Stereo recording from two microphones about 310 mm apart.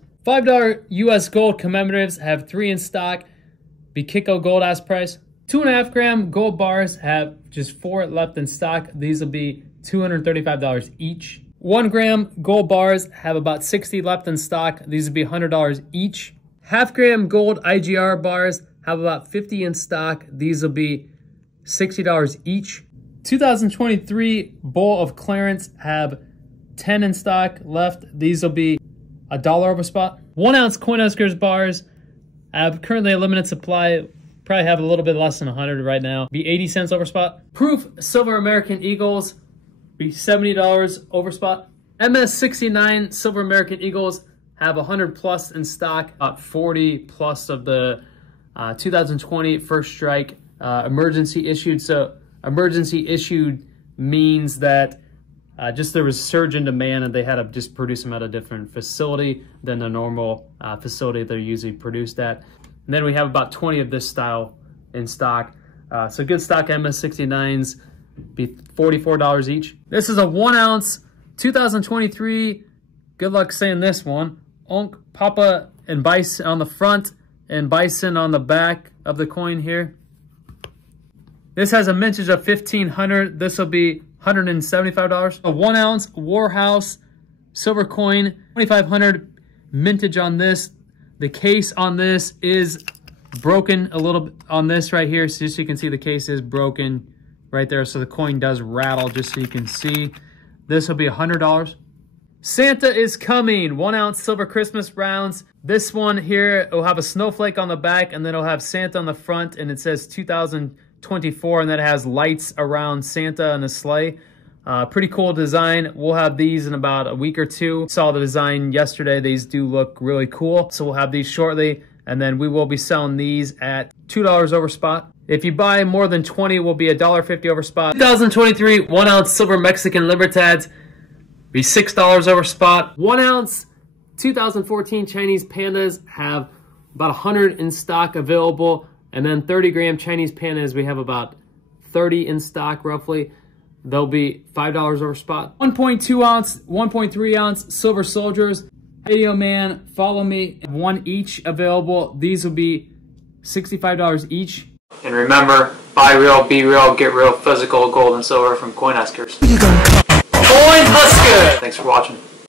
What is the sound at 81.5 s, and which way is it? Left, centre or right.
Speech, centre.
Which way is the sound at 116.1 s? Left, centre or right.
Centre.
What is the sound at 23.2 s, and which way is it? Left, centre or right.
Speech, centre.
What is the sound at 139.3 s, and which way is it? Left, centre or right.
Speech, centre.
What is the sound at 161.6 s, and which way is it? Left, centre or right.
A man's voice, centre.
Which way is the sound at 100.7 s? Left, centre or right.
Centre.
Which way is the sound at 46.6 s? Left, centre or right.
Centre.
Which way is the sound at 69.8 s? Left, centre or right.
Centre.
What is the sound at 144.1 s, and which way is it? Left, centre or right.
Speech, centre.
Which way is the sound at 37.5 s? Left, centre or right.
Centre.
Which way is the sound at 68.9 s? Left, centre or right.
Centre.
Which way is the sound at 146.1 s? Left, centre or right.
Centre.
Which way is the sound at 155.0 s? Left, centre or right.
Centre.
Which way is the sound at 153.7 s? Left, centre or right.
Centre.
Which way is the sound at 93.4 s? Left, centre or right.
Centre.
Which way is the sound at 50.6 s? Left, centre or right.
Centre.